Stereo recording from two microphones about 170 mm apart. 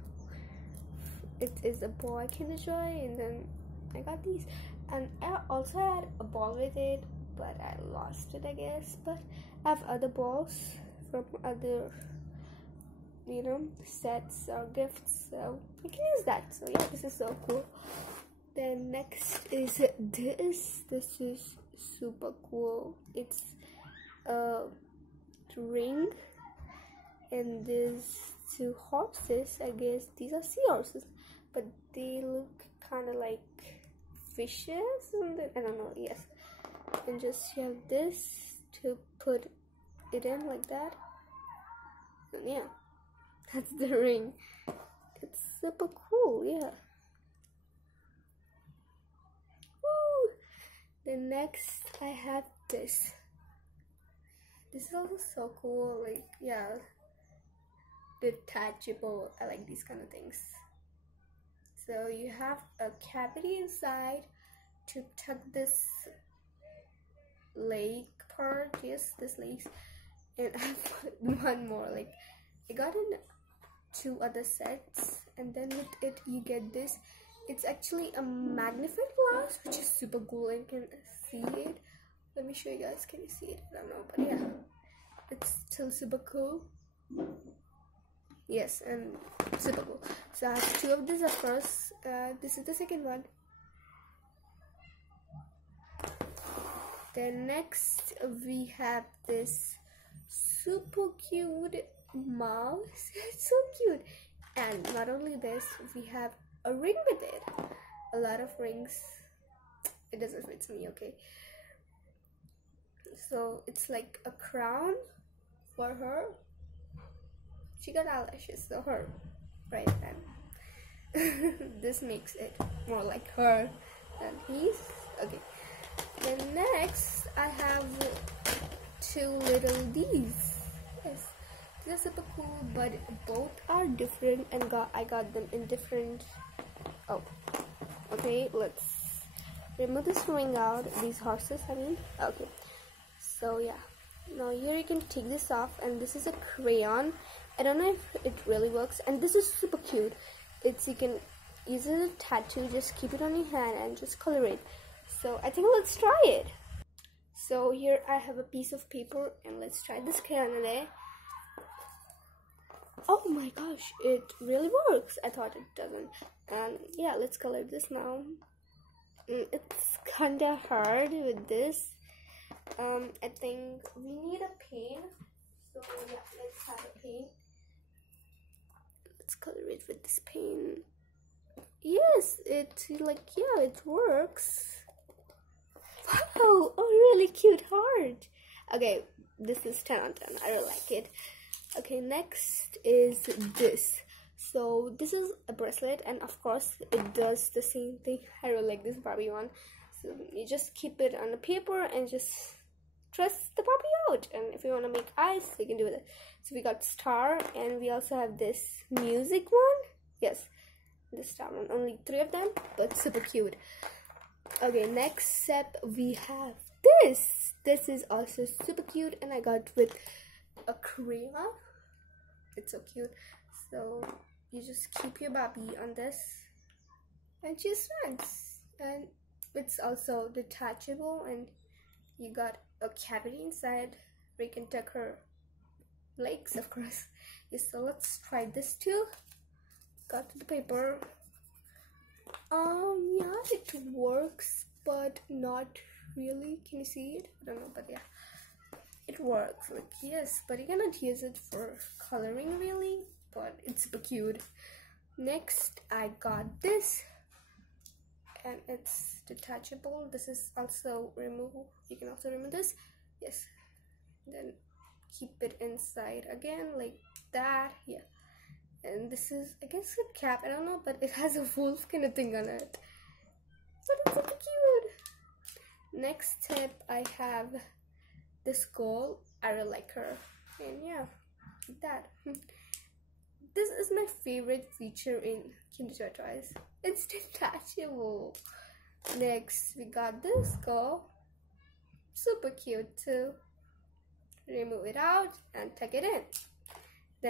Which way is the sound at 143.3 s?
25° right (ahead or behind).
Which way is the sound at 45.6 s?
30° right (ahead or behind).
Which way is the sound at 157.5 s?
35° right (ahead or behind).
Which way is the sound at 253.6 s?
60° right (ahead or behind).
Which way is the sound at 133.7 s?
45° right (ahead or behind).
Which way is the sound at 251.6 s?
65° right (ahead or behind).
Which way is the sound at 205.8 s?
35° right (ahead or behind).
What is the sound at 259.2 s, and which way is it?
A woman's voice, 65° right (ahead or behind).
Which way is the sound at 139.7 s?
25° right (ahead or behind).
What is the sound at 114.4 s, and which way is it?
Speech, 60° right (ahead or behind).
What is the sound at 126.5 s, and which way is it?
A child's voice, 50° right (ahead or behind).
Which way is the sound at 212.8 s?
55° right (ahead or behind).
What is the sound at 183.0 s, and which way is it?
Speech, 65° right (ahead or behind).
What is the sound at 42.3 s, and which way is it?
A woman's voice, 30° right (ahead or behind).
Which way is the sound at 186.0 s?
55° right (ahead or behind).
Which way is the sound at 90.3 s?
65° right (ahead or behind).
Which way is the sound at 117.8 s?
60° right (ahead or behind).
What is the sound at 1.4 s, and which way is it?
A woman's voice, 35° right (ahead or behind).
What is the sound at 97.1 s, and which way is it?
Speech, 65° right (ahead or behind).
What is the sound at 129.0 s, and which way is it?
Speech, 65° right (ahead or behind).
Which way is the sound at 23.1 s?
30° right (ahead or behind).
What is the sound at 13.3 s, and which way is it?
A woman's voice, 35° right (ahead or behind).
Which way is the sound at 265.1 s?
65° right (ahead or behind).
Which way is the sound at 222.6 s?
65° right (ahead or behind).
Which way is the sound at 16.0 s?
35° right (ahead or behind).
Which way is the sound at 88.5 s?
65° right (ahead or behind).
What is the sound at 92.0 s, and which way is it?
Speech, 60° right (ahead or behind).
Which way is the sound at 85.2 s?
65° right (ahead or behind).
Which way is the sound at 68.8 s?
65° right (ahead or behind).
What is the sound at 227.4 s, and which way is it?
Speech, 60° right (ahead or behind).